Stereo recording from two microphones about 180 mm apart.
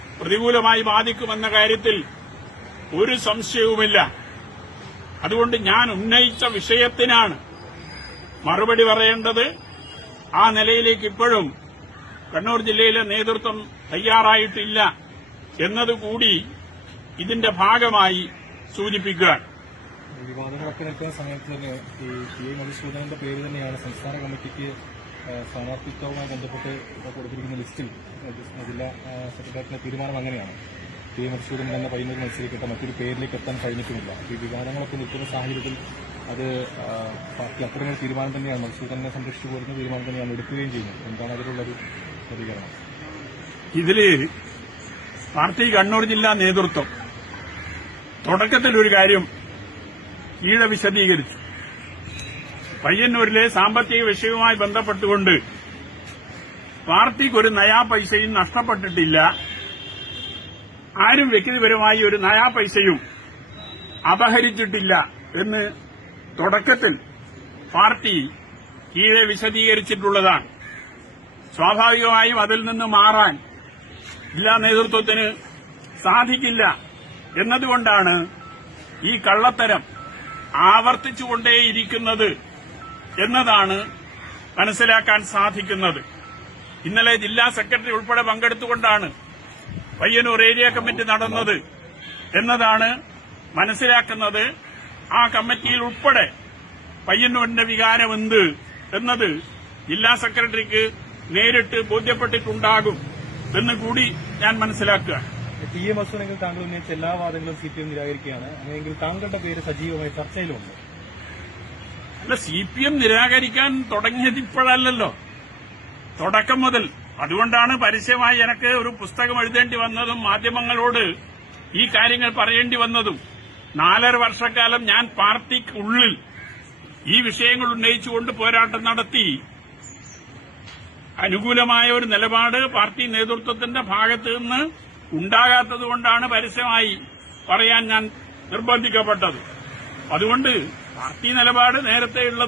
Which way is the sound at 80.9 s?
Centre (ahead or behind).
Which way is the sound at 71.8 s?
10° left (ahead or behind).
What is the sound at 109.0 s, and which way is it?
Speech, 30° left (ahead or behind).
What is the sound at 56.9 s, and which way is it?
A man's voice, 10° left (ahead or behind).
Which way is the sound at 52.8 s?
5° left (ahead or behind).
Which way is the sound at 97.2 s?
10° left (ahead or behind).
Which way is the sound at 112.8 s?
Centre (ahead or behind).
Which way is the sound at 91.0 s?
Centre (ahead or behind).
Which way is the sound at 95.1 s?
Centre (ahead or behind).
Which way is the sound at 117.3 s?
10° left (ahead or behind).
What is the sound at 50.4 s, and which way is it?
A man's voice, 10° left (ahead or behind).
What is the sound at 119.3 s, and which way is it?
A man's voice, centre (ahead or behind).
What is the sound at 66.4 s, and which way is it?
A man's voice, 15° left (ahead or behind).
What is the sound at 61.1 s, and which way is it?
A man's voice, 15° left (ahead or behind).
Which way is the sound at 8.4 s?
Centre (ahead or behind).